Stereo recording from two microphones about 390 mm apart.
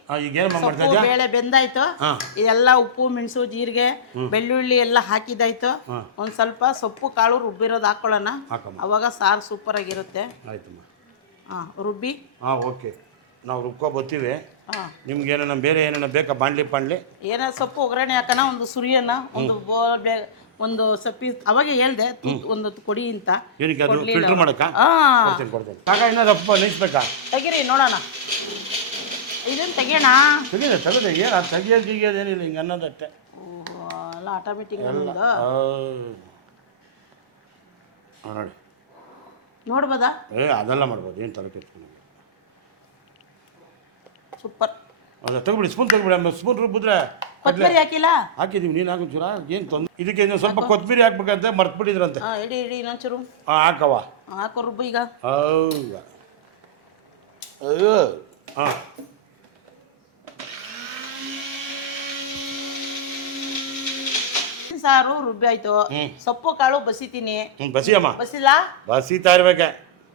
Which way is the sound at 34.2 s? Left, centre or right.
Left.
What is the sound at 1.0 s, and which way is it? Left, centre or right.
A woman's voice, left.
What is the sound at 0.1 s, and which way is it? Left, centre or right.
Speech, right.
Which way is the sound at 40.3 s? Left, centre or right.
Right.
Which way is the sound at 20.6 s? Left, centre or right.
Left.